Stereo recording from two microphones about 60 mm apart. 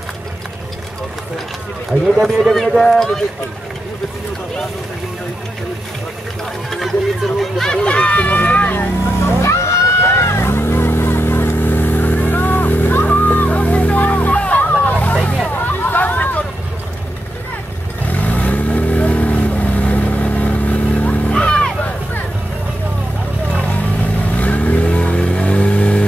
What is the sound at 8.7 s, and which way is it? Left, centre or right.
Vehicle, left.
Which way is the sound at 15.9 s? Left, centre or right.
Left.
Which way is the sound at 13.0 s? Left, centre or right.
Left.